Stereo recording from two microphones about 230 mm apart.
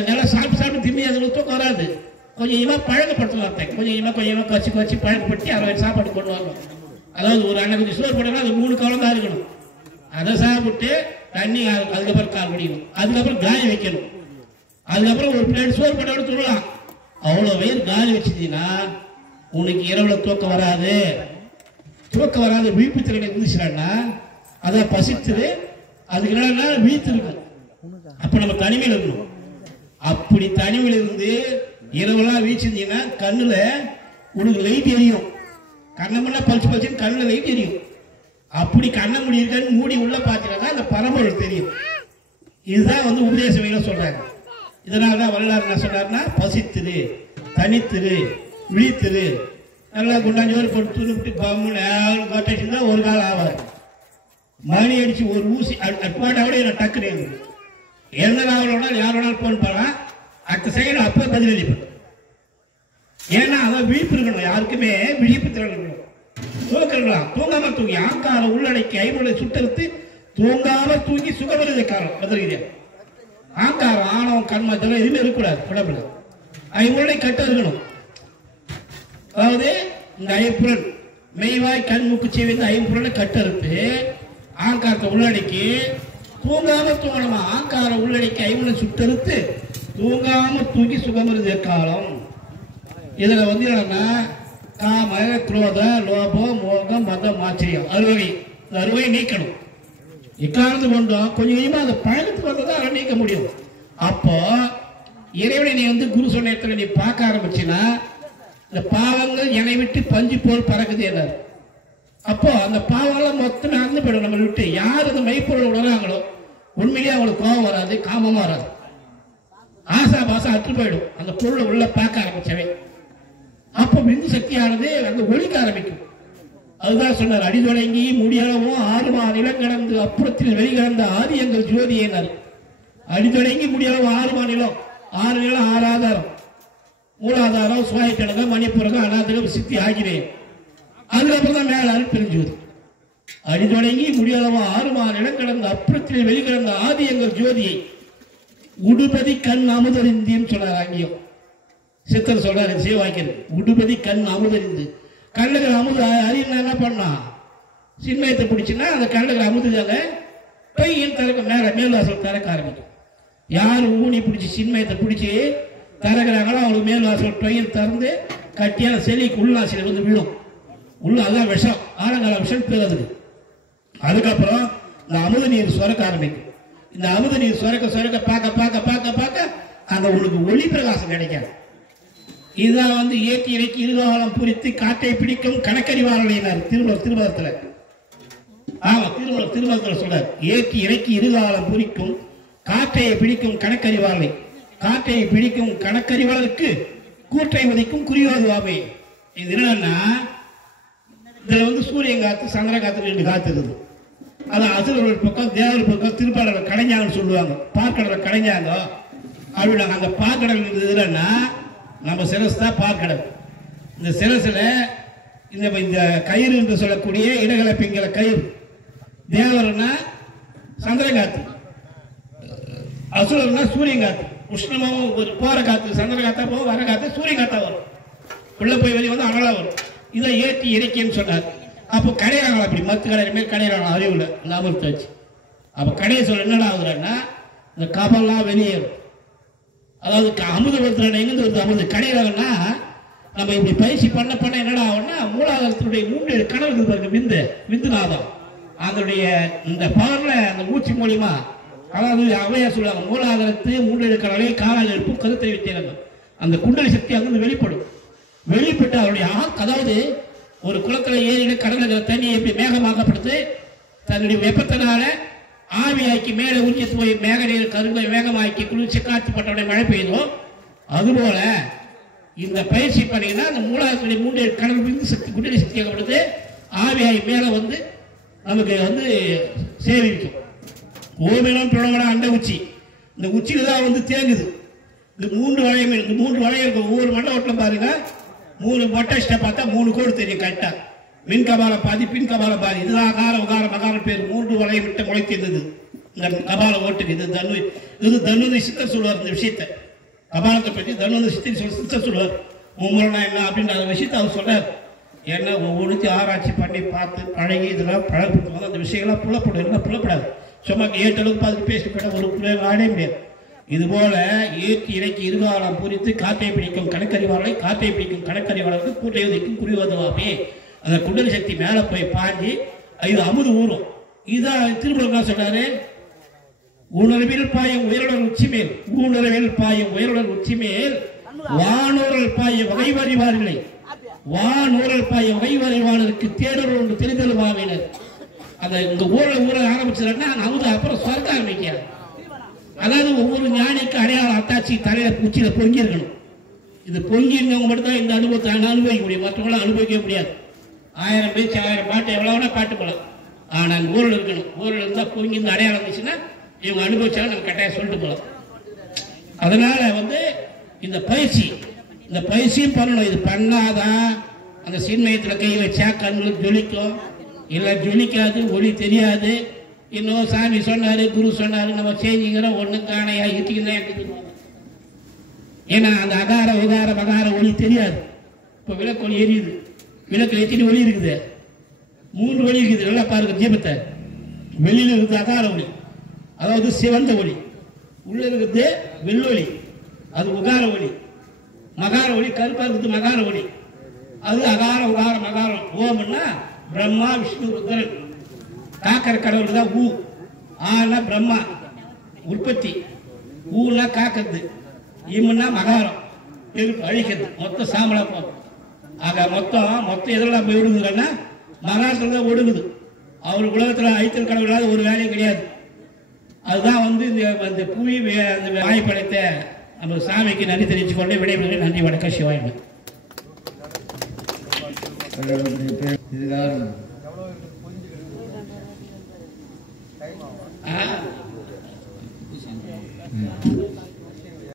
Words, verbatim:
எல்லாம் சாப்பிட்டு சாப்பிட்டு திம்மி அதுங்களுக்கு தூக்கம் வராது. கொஞ்சம் கொஞ்சமாக பழக்கப்படுத்தலாம். கொஞ்சம் கொஞ்சமாக கொஞ்சம் கொஞ்சமாக கச்சி கச்சி பழக்கப்படுத்தி அவரை சாப்பாடு கொண்டு வரணும். அதாவது ஒரு அண்ணன் கொஞ்சம் சோறு போட்டோம்னா அது மூணு கவலம் தான் இருக்கணும். அதை சாப்பிட்டு தண்ணி அதுக்கப்புறம் கால் பிடிக்கணும். அதுக்கப்புறம் காய வைக்கணும். அதுக்கப்புறம் ஒரு பிளேட் சோறு போட்டோட தூடலாம். அவ்வளோ வயிறு காலி வச்சுட்டீங்கன்னா உனக்கு இரவுல தூக்கம் வராது. தூக்கம் வராது விழிப்பு திறனை இருந்துச்சுன்னா அதை பசித்துது. அதுக்கு என்னன்னா வீழ்த்து இருக்கும். அப்ப நம்ம தனிமையில் இருக்கணும். அப்படி தனிமையில் இருந்து இரவுலாம் வீச்சிருந்தீங்கன்னா கண்ணுல உனக்கு லைட் எரியும். கண்ணமெல்லாம் பளிச்சு பளிச்சுன்னு கண்ணுல லைட் எரியும். அப்படி கண்ண முடி இருக்கான்னு மூடி உள்ள பார்த்தீங்கன்னா அந்த பரம்பொருள் தெரியும். இதுதான் வந்து உபதேச வகையில சொல்றாங்க. இதனாலதான் வரலாறு என்ன சொல்றாருன்னா பசித்துரு, தனித்துரு, விழித்துரு, நல்லா குண்டாஞ்சோறு போட்டு துருப்பிட்டு பம்முன்னு கொட்டா ஒரு காலம் ஆவாது. மணி அடிச்சு ஒரு ஊசி போட்டாவோட என்ன டக்குனு எந்த நாவலோட யாரோட போன் போகலாம். அடுத்த செகண்ட் அப்போ பதிலளிப்பேன். ஏன்னா அதான் விழிப்பு இருக்கணும். யாருக்குமே விழிப்பு திறன் இருக்கணும். தூக்கலாம் தூங்காம தூங்கி ஆங்கார உள்ளடக்கி ஐம்பது சுட்டெடுத்து தூங்காம தூங்கி சுகமரிதை காலம் பதில்கிறியா. ஆங்காரம் ஆணவம் கண்மாச்சலம் எதுவுமே இருக்கக்கூடாது. உடம்புல ஐம்புலனை கட்ட இருக்கணும். அதாவது இந்த ஐம்புலன் மெய்வாய் கண் மூக்கு செவி இந்த ஐம்புலனை கட்டறுத்து ஆங்காரத்தை உள்ளடக்கி தூங்காம தூங்கணுமா. ஆங்கார உள்ளடக்கி ஐம்புலனை சுட்டறுத்து தூங்காம தூங்கி சுகமரிதை காலம். இதுல வந்து என்னன்னா காம குரோத லோபம் மோகம் மதம் ஆச்சரியம் அறுவை இந்த அறுவை நீக்கணும். இக்காலத்து கொண்டோம் கொஞ்சம் கொஞ்சமா அந்த பழக்கத்துக்கு வந்ததான் நீக்க முடியும். அப்போ இறைவனை நீ வந்து குரு சொன்ன இடத்துல நீ பார்க்க ஆரம்பிச்சுன்னா இந்த பாவங்கள் என்னை விட்டு பஞ்சு போல் பறக்குது எல்லாரும். அப்போ அந்த பாவங்கள்லாம் மொத்தம் நடந்து போயிடும் நம்ம விட்டு. யார் அந்த மெய்ப்பொருள் உணராங்களோ உண்மையிலேயே அவங்களுக்கு கோபம் வராது, காமமா வராது, ஆசா பாசம் அற்று போயிடும். அந்த பொருளை உள்ள பார்க்க ஆரம்பிச்சவை அப்போ விந்து சக்தியானது அங்க ஒழிக்க ஆரம்பிக்கும். அதுதான் சொன்னார் அடி தொடங்கி முடியளவும் ஆறுமா நிலம் கடந்து அப்புறத்தில் வெளிகடந்த ஆதியங்கள் ஜோதியினர். அடி தொடங்கி முடியளவு ஆறுமா நிலம், ஆறு நிலம் ஆறு ஆதாரம், மூலாதாரம் சுவாயக்கணகம் மணிப்புரகம் அநாதகம் சித்தி ஆகினேன். அதுக்கப்புறம் தான் மேல பிரிஞ்சுவது. அடி தொடங்கி முடியளவு ஆறுமா நிலம் கடந்த அப்புறத்தில் வெளிகடந்த ஆதியங்கள் ஜோதியை உடுபதி கண் அமுதறிந்தின்னு சொன்னார். அங்கேயும் சித்தர் சொல்றாரு சிவவாக்கியர் உடுபதி கண் அமுதறிந்து. கண்ணுக்கு அமுது அறினா என்ன பண்ணா சின்மயத்தை பிடிச்சுன்னா அந்த கண்ணுக்கு அமுதுதாங்க பையன் திறக்க மேல மேல்வாசல் திறக்க ஆரம்பிக்கும். யார் ஊனி பிடிச்சி சின்மயத்தை பிடிச்சி திறக்கிறாங்களோ அவங்களுக்கு மேல்வாசல் பையன் திறந்து கட்டியான செலிக்கு உள்ளாசில வந்து விழும். உள்ள அதான் விஷம், ஆழங்கால விஷம் பிறகு. அதுக்கப்புறம் இந்த அமுத நீர் சுரக்க ஆரம்பிக்கும். இந்த அமுத நீர் சுரக்க சுரக்க பார்க்க பார்க்க பார்க்க பார்க்க அந்த உங்களுக்கு ஒளி பிரகாசம் கிடைக்காது. இதுதான் வந்து ஏற்றி இறக்கி இருகாலம் புரித்து காட்டை பிடிக்கும் கணக்கறிவாளர் திருமணம் திருமணத்துல. ஆமா திருமணம் திருமணத்துல சொல்றார் ஏற்றி இறக்கி இருகாலம் புரிக்கும் காட்டையை பிடிக்கும் கணக்கறிவாளை. காட்டையை பிடிக்கும் கணக்கறிவாளருக்கு கூற்றை மதிக்கும் குறியோதுவாமே. இது என்னன்னா இதுல வந்து சூரியன் காத்து சந்திர காத்து ரெண்டு காத்து இருக்குது. அது அசுரர்கள் பக்கம் தேவர் பக்கம் திருப்பாளர் கடைஞ்சாங்கன்னு சொல்லுவாங்க. பார்க்கடலை கடைஞ்சாங்க அப்படின்னாங்க. அந்த பார்க்கடல் இருந்ததுன்னா நம்ம சிரசு தான் பார்க்கடல். இந்த சிரசுல இந்த இந்த கயிறு என்று சொல்லக்கூடிய இடகலை பிங்கல கயிறு. தேவர்னா சந்திரகாத்து, அசுரர்னா சூரியன் காத்து. உஷ்ணமும் ஒரு போற காத்து சந்திர காத்தா போகும், வர காத்து சூரிய காத்தா வரும். உள்ள போய் வெளியே வந்து அனலா வரும். இதை ஏற்றி இறக்கின்னு சொன்னார். அப்போ கடையிறாங்களா அப்படி மத்து கடை மாரி கடையிறாங்களா அறிவுல லாபத்தை வச்சு. அப்போ கடைசியில் என்னடா ஆகுதுன்னா இந்த கபெல்லாம் வெளியேறும். அதாவது அமுது படுத்துறாங்க எங்கேருந்து வருது அமுது கடையிலன்னா நம்ம இப்படி பயிற்சி பண்ண பண்ண என்னடா ஆகும்னா மூலாதாரத்தினுடைய மூன்று கனவுகள் பாருங்க விந்து விந்துநாதம் அதனுடைய இந்த பவரில் அந்த மூச்சு மூலியமா அதாவது அவையா சொல்லுவாங்க மூலாதாரத்து மூன்று கடலை காலால் எடுப்பு கருத்தை வைக்கிறாங்க. அந்த குண்டலி சக்தி அங்கிருந்து வெளிப்படும். வெளிப்பட்டு அவருடைய அதாவது ஒரு குளத்துல ஏறின கடலுக்கு தண்ணி எப்படி மேகமாக்கப்படுத்து தன்னுடைய வெப்பத்தினால ஆவியாக்கி மேலே ஊற்றி போய் மேக நீர் கரும்பை வேகமாக்கி குளிர்ச்சி காற்று பட்டவுடைய மழை பெய்யும். அதுபோல இந்த பயிற்சி பண்ணீங்கன்னா அந்த மூலாதாரத்துடைய மூன்று கடல் விந்து சக்தி குண்டலி சக்தியாகப்படுத்து ஆவியாகி மேலே வந்து நமக்கு வந்து சேவிக்கும். ஓமினம் பிரணவன அண்ட உச்சி இந்த உச்சியில் தான் வந்து தேங்குது. இந்த மூன்று வளையம் இந்த மூன்று வளையம் இருக்கும். ஒவ்வொரு மண்டபத்தில் பாருங்க மூணு மொட்டை ஸ்டெப் பார்த்தா மூணு கோடு தெரியும் கரெக்டாக. மின் கபால பாதி பின் கபால பாதி இதுதான் அகார உகார மகார பேர் மூன்று வளையம் விட்டு முளைத்திருந்தது இந்த கபால ஓட்டுக்கு. இது தனு இது தனுதி சித்தர் சொல்லுவார். இந்த விஷயத்தை கபாலத்தை பற்றி தனுதி சித்தர் சொல் சித்தர் சொல்லுவார். மும்முரனா என்ன அப்படின்ற அந்த விஷயத்தை அவர் சொல்றார். ஏன்னா ஒவ்வொருத்தையும் ஆராய்ச்சி பண்ணி பார்த்து பழகி இதெல்லாம் பழகும் போது அந்த விஷயங்கள்லாம் புலப்படும். எல்லாம் புலப்படாது. சும்மா ஏற்றளவுக்கு பார்த்து பேசிப்பட ஒரு புள்ள ஆடே முடியாது. இதுபோல ஏற்றி இறக்கி இருகாலம் குறித்து காற்றை பிடிக்கும் கணக்கறிவாளரை காற்றை பிடிக்கும் கணக்கறிவாளருக்கு கூட்டை உதைக்கும் குறிவதுவாமே அந்த குண்டலி சக்தி மேலே போய் பாஞ்சி இது அமுது ஊறும். இதுதான் திருமணம் சொல்றாரு. ஊனரவில் பாயும் உயருடன் உச்சி மேல் ஊனரவில் பாயும் உயருடன் உச்சி மேல் வானூரல் பாய வகைவறிவாரில்லை வானூரல் பாய வகைவறிவாளருக்கு தேடல் ஒன்று தெரிந்தல் வாவினர். அந்த இங்க ஊரல் ஊர ஆரம்பிச்சதுன்னா அமுது அப்புறம் சொர்க்க ஆரம்பிக்கிறார். அதாவது ஒவ்வொரு ஞானிக்கு அடையாளம் அத்தாச்சி தலையில பூச்சியில பொங்கி இருக்கணும். இது பொங்கி இருந்தவங்க மட்டும் தான் இந்த அனுபவத்தை அனுபவிக்க முடியும். மற்றவங்களாம் அனுபவிக்க முடியாது. ஆயிரம் பேச்சு ஆயிரம் பாட்டு எவ்வளவுனா பாட்டு போகலாம். ஆனா அங்கே ஊரில் இருக்கணும். ஊரில் இருந்தால் பொங்கி இந்த அடையாளம் இருந்துச்சுன்னா இவங்க அனுபவிச்சாலும் நம்ம கட்டாயம் சொல்லிட்டு போகலாம். அதனால வந்து இந்த பயிற்சி இந்த பயிற்சியும் பண்ணணும். இது பண்ணாதான் அந்த சின்மயத்தில் கை வச்சா கண்ணுக்கு ஜொலிக்கும். இல்லை ஜொலிக்காது ஒளி தெரியாது. இன்னும் சாமி சொன்னாரு குரு சொன்னாரு நம்ம செஞ்சுங்கிற ஒண்ணு காணையா இட்டிக்குதான் எடுத்துக்குவோம். ஏன்னா அந்த அகார உகார மகார ஒளி தெரியாது. இப்போ விளக்கு ஒளி எரியுது. விளக்கு எத்திட்டு ஒளி இருக்குது. மூன்று ஒளி இருக்குது. நல்லா பாருங்க தீபத்தை. வெளியில இருக்குது அகார ஒளி அதாவது சிவந்த ஒளி. உள்ள இருக்குது வெள்ளொளி அது உகார ஒளி. மகார ஒளி கருப்பா இருக்குது மகார ஒளி. அது அகார உகார மகாரம். ஓம்னா பிரம்மா விஷ்ணு ருத்ரன். காக்கர கடவுள் தான் ஊ. ஆனா பிரம்மா உற்பத்தி. ஊனா காக்கிறது. இம்னா மகாரம் அழிக்கிறது. மொத்தம் சாம்பலா போகும். ஆக மொத்தம் மொத்தம் எதெல்லாம் போய் விடுங்குதுன்னா மகாரத்தில் தான் ஒடுங்குது. அவர் உலகத்தில் ஐத்தல் கடவுளாக ஒரு வேலையும் கிடையாது. அதுதான் வந்து இந்த புவி அந்த வாய் படைத்த நம்ம சாமிக்கு நன்றி தெரிவித்து கொண்டு விடைபெறுகிறேன். நன்றி வணக்கம். சிவாயம். இதுதான்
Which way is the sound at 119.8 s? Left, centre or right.
Left.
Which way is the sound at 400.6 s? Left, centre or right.
Left.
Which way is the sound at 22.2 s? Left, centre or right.
Left.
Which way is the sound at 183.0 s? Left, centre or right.
Left.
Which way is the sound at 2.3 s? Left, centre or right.
Left.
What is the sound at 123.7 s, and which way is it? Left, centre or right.
A man's voice, left.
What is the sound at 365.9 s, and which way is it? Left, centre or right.
A man's voice, left.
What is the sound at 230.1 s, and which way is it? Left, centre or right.
A man's voice, left.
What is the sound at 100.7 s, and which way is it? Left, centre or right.
A man's voice, left.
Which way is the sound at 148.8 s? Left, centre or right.
Left.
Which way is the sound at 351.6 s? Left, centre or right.
Left.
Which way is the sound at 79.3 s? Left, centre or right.
Left.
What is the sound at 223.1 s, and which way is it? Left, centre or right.
A man's voice, left.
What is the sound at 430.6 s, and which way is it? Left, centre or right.
A man's voice, left.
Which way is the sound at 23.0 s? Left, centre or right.
Left.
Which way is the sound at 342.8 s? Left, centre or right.
Left.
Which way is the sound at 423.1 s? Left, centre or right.
Left.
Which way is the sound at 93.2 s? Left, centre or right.
Left.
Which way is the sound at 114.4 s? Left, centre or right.
Left.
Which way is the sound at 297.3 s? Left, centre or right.
Left.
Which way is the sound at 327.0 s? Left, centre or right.
Left.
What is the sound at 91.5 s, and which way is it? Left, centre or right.
A man's voice, left.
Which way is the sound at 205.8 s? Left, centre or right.
Left.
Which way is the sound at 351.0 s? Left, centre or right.
Left.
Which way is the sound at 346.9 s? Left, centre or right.
Left.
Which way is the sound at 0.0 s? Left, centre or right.
Left.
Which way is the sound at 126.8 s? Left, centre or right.
Left.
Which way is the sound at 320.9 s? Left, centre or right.
Left.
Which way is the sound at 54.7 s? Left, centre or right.
Left.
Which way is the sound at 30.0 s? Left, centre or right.
Left.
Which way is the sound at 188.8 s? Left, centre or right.
Left.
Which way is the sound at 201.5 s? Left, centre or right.
Left.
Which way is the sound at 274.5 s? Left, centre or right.
Left.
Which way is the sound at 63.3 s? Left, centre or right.
Left.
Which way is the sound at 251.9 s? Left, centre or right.
Left.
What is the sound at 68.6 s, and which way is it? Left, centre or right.
A man's voice, left.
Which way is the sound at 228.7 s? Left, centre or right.
Left.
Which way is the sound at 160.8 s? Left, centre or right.
Left.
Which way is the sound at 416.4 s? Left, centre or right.
Left.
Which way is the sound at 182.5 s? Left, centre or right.
Left.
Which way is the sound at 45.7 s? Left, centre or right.
Left.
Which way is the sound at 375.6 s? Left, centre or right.
Left.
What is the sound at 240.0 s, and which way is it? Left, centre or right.
A man's voice, left.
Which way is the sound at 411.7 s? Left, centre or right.
Left.